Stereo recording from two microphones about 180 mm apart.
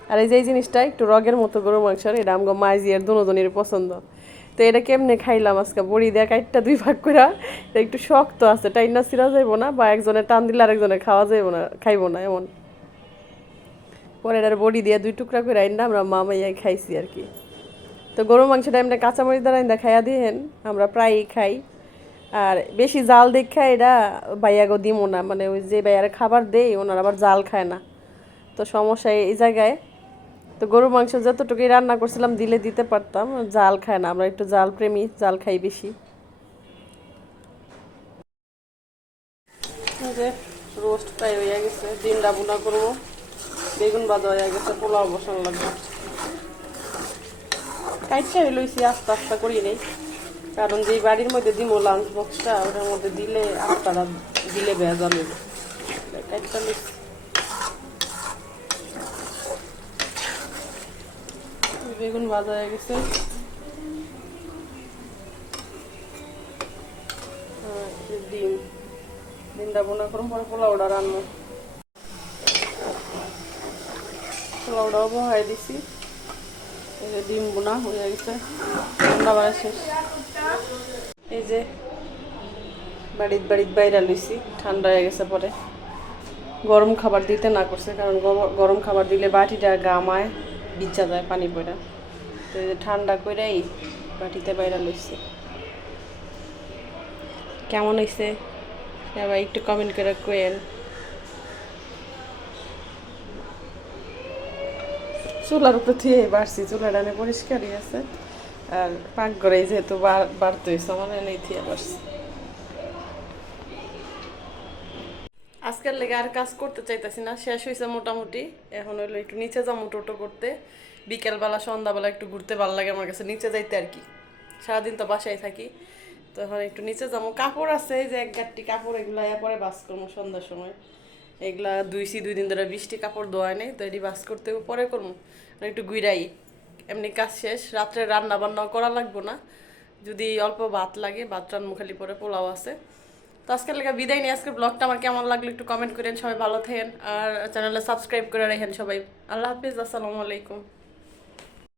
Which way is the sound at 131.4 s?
5° left (ahead or behind).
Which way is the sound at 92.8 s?
5° right (ahead or behind).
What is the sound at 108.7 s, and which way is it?
A woman's voice, 5° right (ahead or behind).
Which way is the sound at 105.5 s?
20° right (ahead or behind).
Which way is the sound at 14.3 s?
5° left (ahead or behind).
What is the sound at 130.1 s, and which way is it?
Speech, 35° left (ahead or behind).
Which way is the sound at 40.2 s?
Centre (ahead or behind).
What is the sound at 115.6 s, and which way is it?
A woman's voice, 5° right (ahead or behind).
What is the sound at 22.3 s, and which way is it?
A woman's voice, 10° left (ahead or behind).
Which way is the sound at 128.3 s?
25° left (ahead or behind).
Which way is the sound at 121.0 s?
Centre (ahead or behind).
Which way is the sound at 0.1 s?
5° left (ahead or behind).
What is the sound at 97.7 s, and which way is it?
A woman's voice, 10° right (ahead or behind).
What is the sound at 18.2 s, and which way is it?
A woman's voice, 5° left (ahead or behind).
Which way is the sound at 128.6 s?
35° left (ahead or behind).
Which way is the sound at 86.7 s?
10° right (ahead or behind).